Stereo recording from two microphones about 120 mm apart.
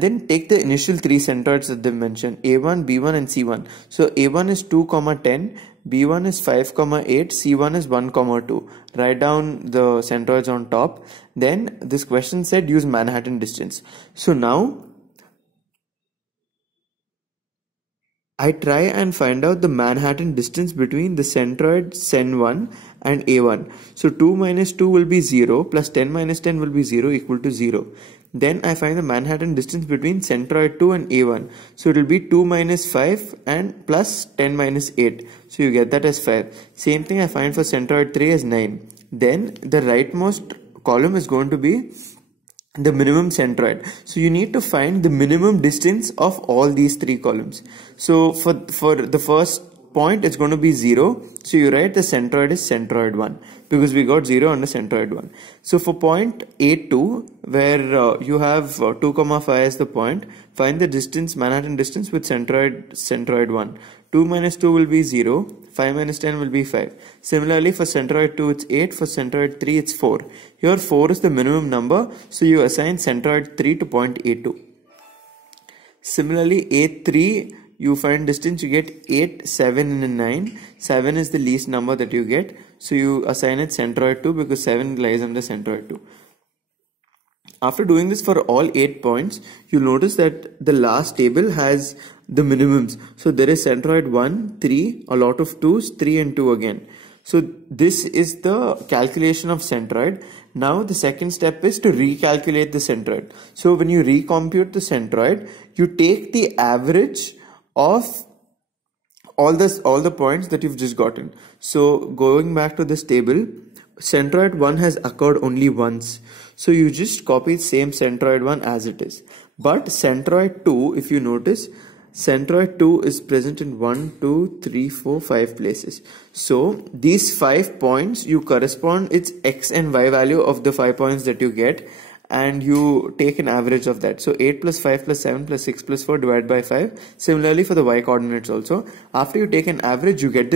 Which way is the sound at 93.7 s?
40° right (ahead or behind).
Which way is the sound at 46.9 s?
40° right (ahead or behind).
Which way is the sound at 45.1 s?
30° right (ahead or behind).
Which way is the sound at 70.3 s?
45° right (ahead or behind).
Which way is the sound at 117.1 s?
40° right (ahead or behind).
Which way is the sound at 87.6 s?
45° right (ahead or behind).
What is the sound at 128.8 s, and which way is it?
Speech, 30° right (ahead or behind).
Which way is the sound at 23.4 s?
35° right (ahead or behind).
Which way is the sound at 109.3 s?
40° right (ahead or behind).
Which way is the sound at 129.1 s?
45° right (ahead or behind).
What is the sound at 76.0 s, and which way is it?
Speech, 45° right (ahead or behind).